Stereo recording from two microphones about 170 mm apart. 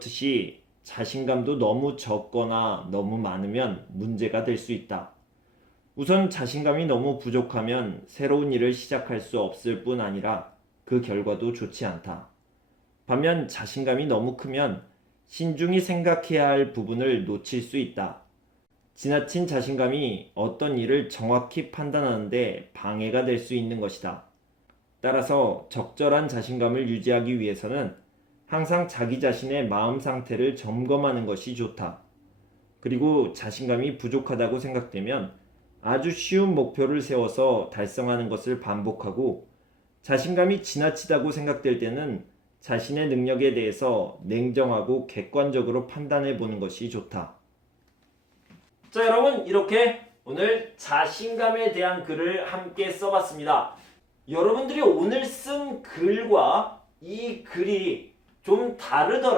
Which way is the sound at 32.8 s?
55° right (ahead or behind).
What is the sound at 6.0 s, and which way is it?
Speech, 55° right (ahead or behind).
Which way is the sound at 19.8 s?
50° right (ahead or behind).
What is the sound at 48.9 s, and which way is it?
Speech, centre (ahead or behind).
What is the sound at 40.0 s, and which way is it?
Speech, 55° right (ahead or behind).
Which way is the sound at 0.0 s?
50° right (ahead or behind).